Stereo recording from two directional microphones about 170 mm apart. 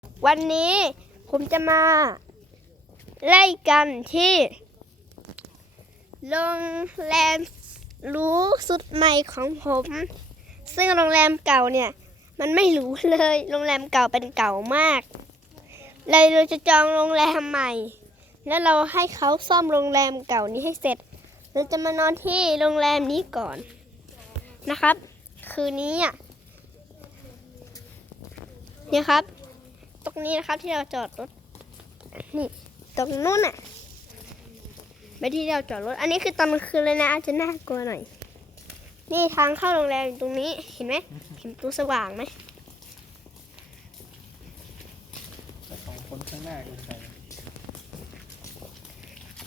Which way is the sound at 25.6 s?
5° right (ahead or behind).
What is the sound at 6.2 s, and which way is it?
Speech, 10° right (ahead or behind).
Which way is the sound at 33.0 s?
15° left (ahead or behind).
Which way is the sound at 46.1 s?
10° left (ahead or behind).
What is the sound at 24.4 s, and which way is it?
Music, 5° left (ahead or behind).